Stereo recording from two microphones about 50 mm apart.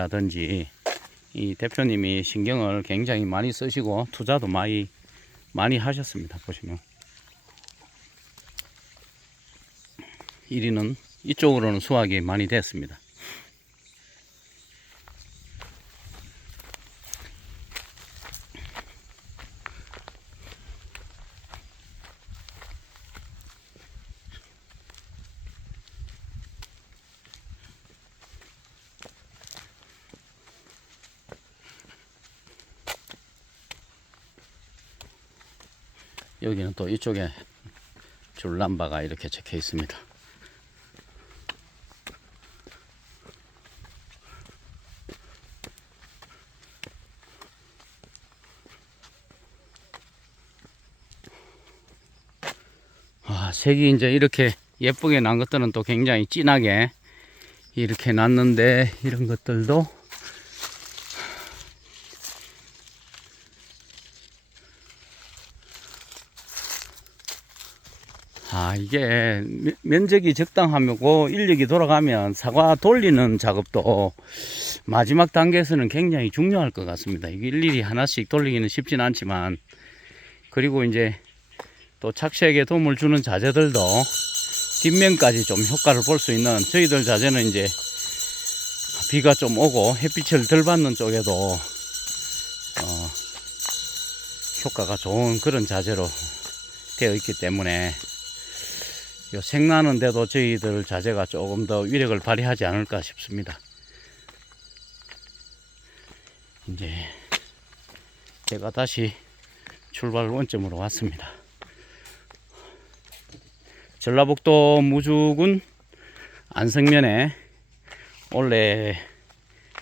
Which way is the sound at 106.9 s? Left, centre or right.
Right.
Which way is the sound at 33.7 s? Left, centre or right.
Right.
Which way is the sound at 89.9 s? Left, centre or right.
Centre.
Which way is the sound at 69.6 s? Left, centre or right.
Right.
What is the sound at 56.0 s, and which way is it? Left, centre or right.
Speech, centre.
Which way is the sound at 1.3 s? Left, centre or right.
Right.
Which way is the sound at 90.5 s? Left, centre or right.
Centre.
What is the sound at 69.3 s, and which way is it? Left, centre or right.
Speech, centre.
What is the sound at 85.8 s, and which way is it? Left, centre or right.
Speech, centre.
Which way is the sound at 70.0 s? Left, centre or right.
Right.